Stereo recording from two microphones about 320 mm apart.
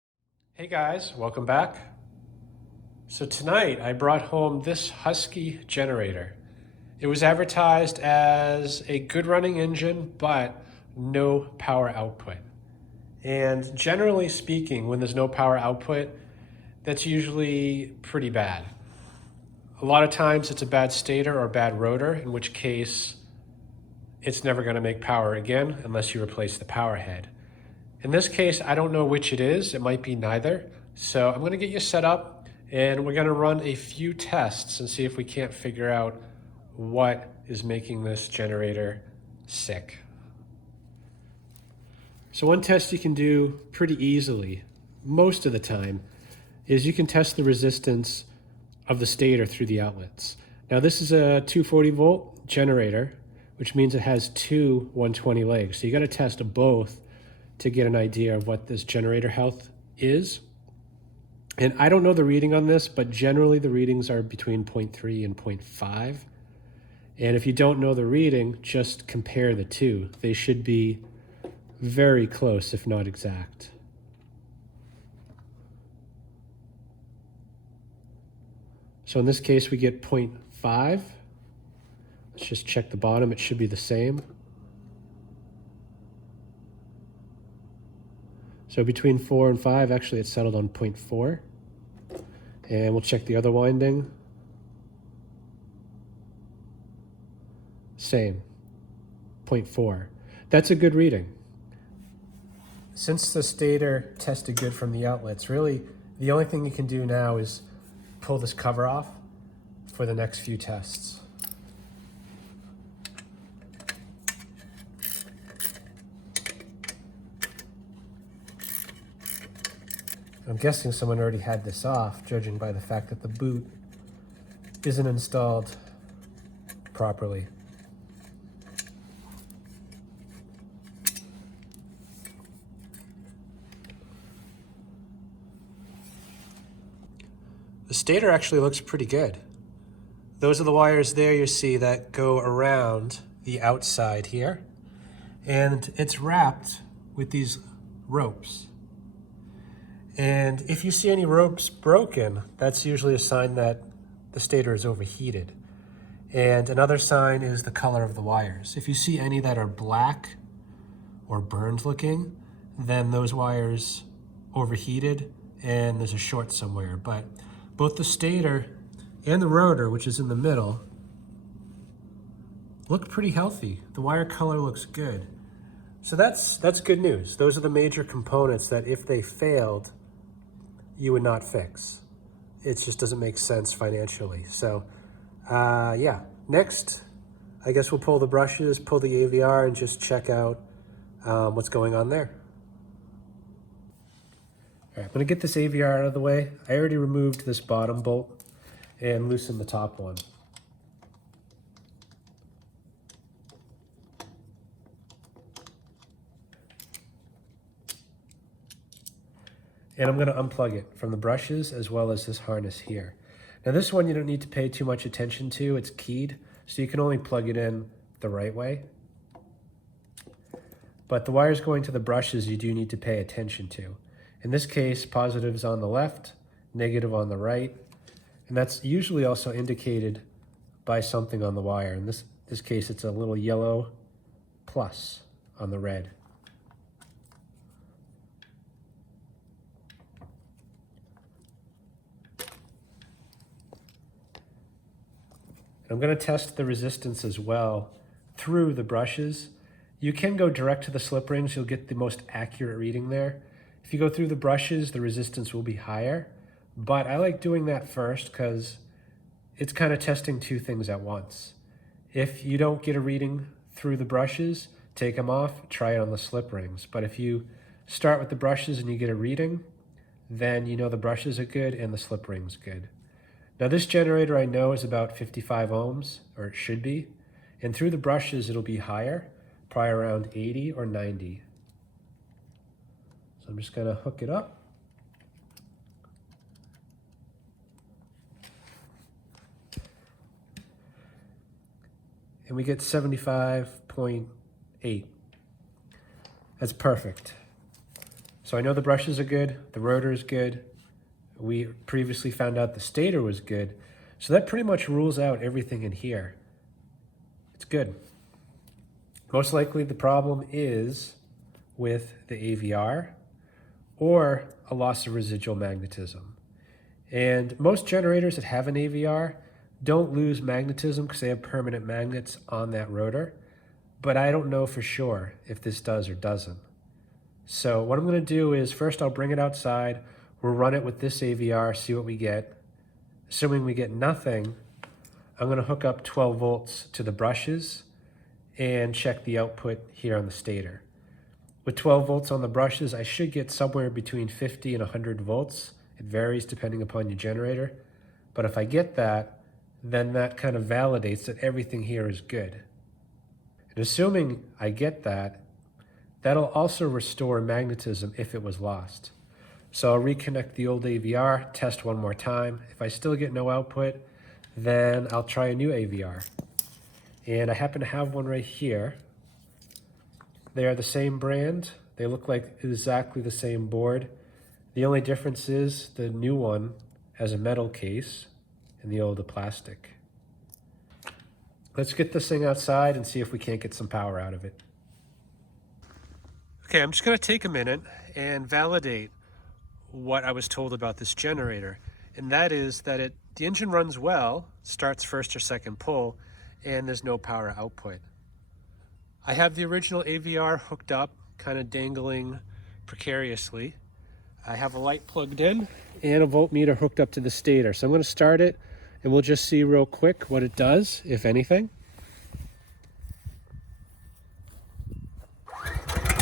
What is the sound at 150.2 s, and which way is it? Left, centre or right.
Speech, centre.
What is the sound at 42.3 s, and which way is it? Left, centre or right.
Speech, right.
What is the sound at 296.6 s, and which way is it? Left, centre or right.
Speech, centre.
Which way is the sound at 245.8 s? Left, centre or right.
Centre.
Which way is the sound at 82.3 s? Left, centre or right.
Right.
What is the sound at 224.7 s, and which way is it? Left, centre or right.
Speech, centre.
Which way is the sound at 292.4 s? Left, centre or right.
Centre.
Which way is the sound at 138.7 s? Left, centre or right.
Centre.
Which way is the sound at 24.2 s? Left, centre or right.
Centre.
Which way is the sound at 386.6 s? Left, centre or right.
Centre.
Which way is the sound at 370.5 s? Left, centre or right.
Centre.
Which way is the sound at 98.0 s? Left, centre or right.
Right.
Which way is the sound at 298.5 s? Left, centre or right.
Centre.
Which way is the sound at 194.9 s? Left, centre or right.
Centre.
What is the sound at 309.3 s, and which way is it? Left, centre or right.
Speech, centre.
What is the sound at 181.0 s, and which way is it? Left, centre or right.
Speech, centre.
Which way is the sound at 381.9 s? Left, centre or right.
Centre.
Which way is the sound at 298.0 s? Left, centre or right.
Left.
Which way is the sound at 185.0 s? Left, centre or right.
Centre.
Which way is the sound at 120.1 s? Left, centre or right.
Centre.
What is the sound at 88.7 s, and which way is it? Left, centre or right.
Speech, right.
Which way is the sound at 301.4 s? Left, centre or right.
Centre.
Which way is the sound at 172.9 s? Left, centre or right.
Centre.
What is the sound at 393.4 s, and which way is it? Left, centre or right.
Speech, centre.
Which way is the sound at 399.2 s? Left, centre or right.
Centre.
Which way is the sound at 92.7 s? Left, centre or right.
Right.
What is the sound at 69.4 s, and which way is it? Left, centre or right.
Speech, right.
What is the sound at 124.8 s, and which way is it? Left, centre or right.
Speech, centre.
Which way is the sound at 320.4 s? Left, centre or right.
Centre.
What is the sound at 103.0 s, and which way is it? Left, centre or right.
A man's voice, centre.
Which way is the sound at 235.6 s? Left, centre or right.
Centre.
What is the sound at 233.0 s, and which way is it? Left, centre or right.
Speech, centre.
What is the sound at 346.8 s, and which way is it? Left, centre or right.
Speech, centre.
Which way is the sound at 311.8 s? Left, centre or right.
Centre.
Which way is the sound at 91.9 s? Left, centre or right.
Centre.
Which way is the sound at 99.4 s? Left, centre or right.
Right.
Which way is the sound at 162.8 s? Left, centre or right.
Centre.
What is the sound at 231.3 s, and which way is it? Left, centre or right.
Speech, centre.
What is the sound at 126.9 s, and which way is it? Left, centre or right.
Speech, centre.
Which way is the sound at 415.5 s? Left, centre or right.
Centre.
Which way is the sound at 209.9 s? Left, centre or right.
Centre.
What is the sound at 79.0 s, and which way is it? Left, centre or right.
Speech, right.